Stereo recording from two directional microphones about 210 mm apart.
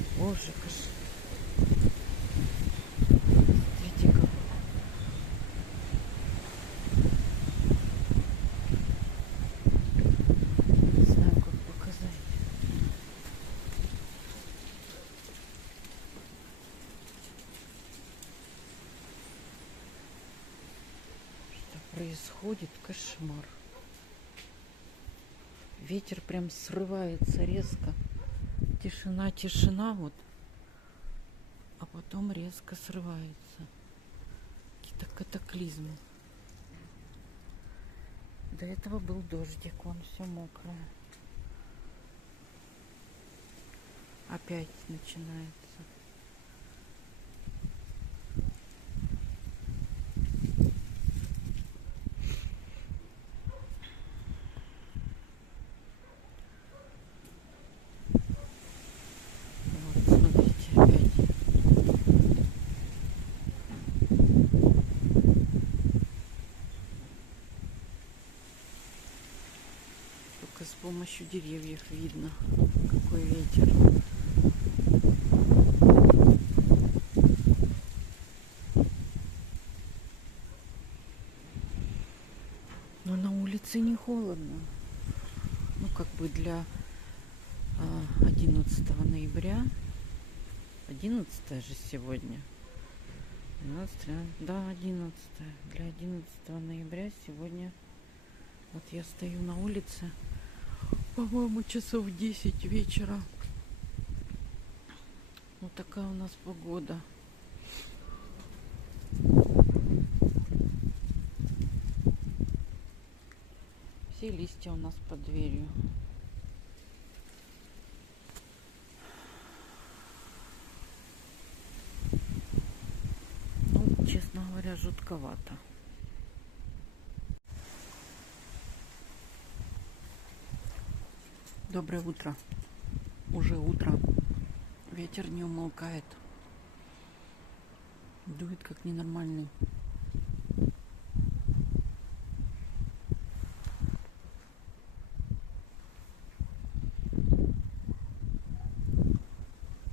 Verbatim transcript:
Боже, смотрите как. Не знаю, как показать. Что происходит? Кошмар. Ветер прям срывается резко. Тишина, тишина вот. А потом резко срывается. Какие-то катаклизмы. До этого был дождик, вон все мокрое. Опять начинается. С помощью деревьев видно, какой ветер. Но на улице не холодно. Ну, как бы для одиннадцатого ноября. одиннадцатое же сегодня. двенадцатое, да, одиннадцатое. Для одиннадцатого ноября сегодня. Вот я стою на улице. По-моему, часов десять вечера. Вот такая у нас погода. Все листья у нас под дверью. Ну, честно говоря, жутковато. Доброе утро. Уже утро. Ветер не умолкает. Дует как ненормальный.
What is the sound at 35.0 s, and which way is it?
Speech, 25° right (ahead or behind).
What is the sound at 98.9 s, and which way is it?
Speech, centre (ahead or behind).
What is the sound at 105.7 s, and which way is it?
Speech, centre (ahead or behind).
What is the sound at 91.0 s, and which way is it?
Speech, centre (ahead or behind).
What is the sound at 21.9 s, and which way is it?
Speech, centre (ahead or behind).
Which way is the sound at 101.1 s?
5° right (ahead or behind).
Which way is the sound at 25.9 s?
Centre (ahead or behind).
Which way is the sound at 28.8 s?
5° right (ahead or behind).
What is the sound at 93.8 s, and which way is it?
Speech, centre (ahead or behind).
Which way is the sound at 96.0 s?
Centre (ahead or behind).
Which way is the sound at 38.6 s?
15° right (ahead or behind).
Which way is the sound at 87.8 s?
Centre (ahead or behind).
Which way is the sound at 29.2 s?
30° right (ahead or behind).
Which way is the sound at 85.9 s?
Centre (ahead or behind).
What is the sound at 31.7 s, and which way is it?
Speech, 25° right (ahead or behind).